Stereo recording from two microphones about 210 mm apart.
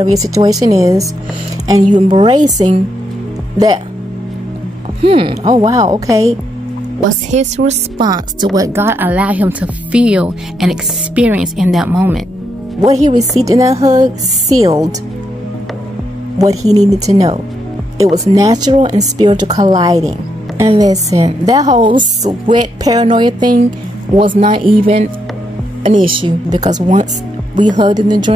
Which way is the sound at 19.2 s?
20° right (ahead or behind).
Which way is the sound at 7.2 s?
35° right (ahead or behind).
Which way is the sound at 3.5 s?
20° right (ahead or behind).